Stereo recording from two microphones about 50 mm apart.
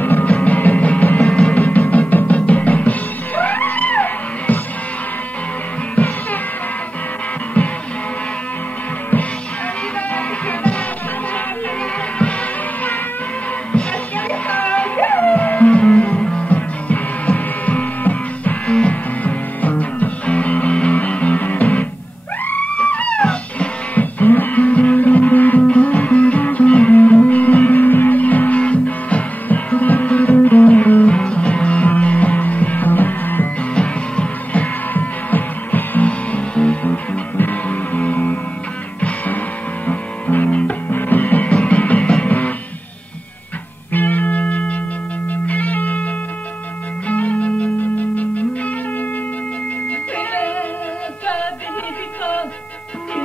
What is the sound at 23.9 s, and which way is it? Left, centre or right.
Music, left.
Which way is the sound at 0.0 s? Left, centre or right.
Left.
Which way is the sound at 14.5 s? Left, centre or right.
Left.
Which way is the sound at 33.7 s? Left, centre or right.
Left.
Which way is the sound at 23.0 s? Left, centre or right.
Centre.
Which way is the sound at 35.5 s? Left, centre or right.
Left.